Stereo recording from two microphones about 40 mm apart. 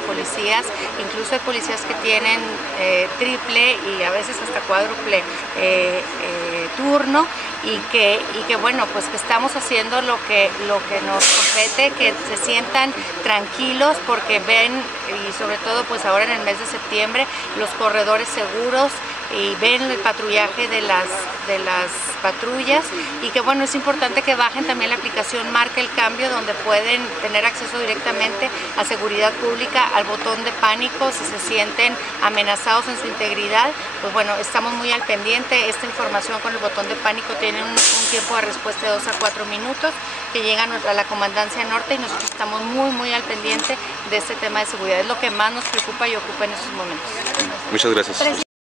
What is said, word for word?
policías, incluso hay policías que tienen eh, triple y a veces hasta cuádruple eh, eh, turno y que, y que bueno, pues que estamos haciendo lo que, lo que nos compete, que se sientan tranquilos porque ven, y sobre todo pues ahora en el mes de septiembre, los corredores seguros y ven el patrullaje de las, de las patrullas y que bueno, es importante que bajen también la aplicación Marca el Cambio, donde pueden tener acceso directamente a seguridad pública, al botón de pánico si se sienten amenazados en su integridad. Pues bueno, estamos muy al pendiente. Esta información con el botón de pánico tiene un, un tiempo de respuesta de dos a cuatro minutos que llega a la Comandancia Norte y nosotros estamos muy muy al pendiente de este tema de seguridad. Es lo que más nos preocupa y ocupa en estos momentos. Muchas gracias.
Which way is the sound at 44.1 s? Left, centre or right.
Centre.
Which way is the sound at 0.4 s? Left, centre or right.
Centre.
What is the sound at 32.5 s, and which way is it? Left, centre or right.
Speech, centre.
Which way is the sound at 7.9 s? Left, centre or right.
Centre.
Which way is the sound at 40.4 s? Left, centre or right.
Centre.